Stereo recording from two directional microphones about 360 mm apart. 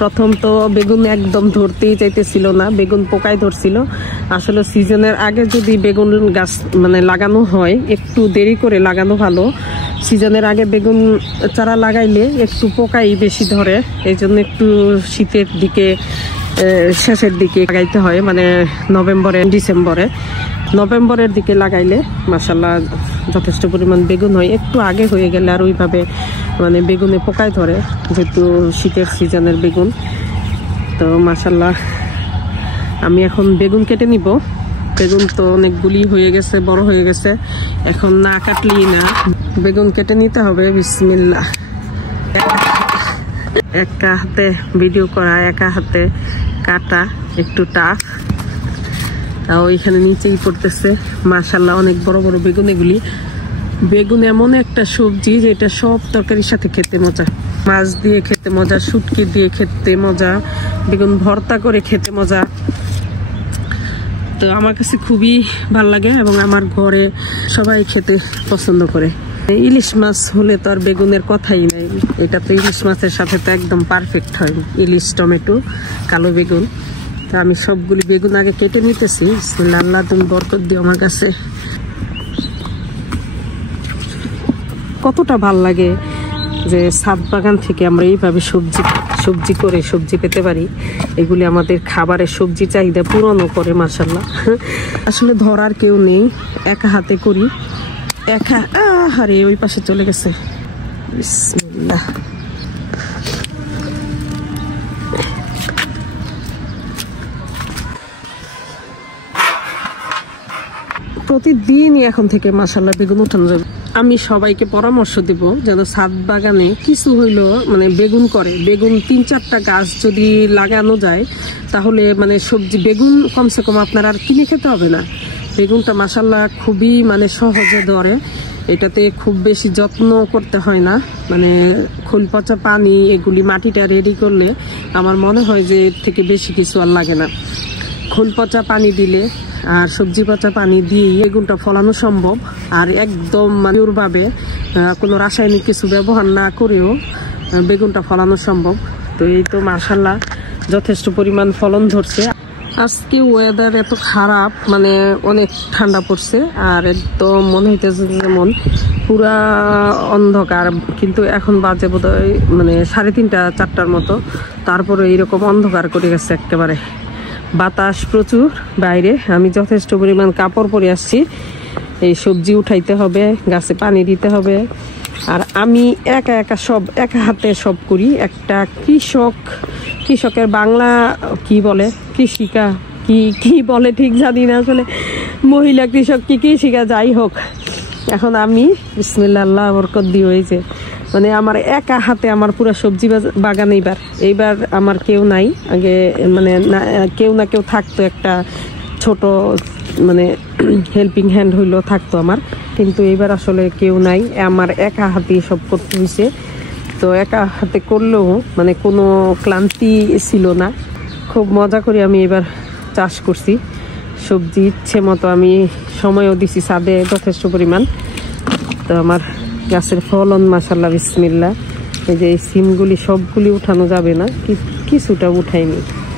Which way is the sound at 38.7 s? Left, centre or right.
Left.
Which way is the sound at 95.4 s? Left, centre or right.
Left.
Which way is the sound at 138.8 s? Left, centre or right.
Centre.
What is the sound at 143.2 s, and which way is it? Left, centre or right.
Speech, left.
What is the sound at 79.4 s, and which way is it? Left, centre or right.
Speech, left.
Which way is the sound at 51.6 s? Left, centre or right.
Left.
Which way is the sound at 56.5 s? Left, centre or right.
Left.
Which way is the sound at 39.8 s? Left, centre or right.
Centre.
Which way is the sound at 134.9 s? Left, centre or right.
Left.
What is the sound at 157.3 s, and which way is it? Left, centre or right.
Speech, left.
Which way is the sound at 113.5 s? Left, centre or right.
Centre.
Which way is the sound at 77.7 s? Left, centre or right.
Left.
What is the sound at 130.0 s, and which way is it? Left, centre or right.
Speech, left.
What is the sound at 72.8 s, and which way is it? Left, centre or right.
Speech, left.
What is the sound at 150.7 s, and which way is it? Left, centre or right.
Speech, centre.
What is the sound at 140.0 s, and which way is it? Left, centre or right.
Speech, left.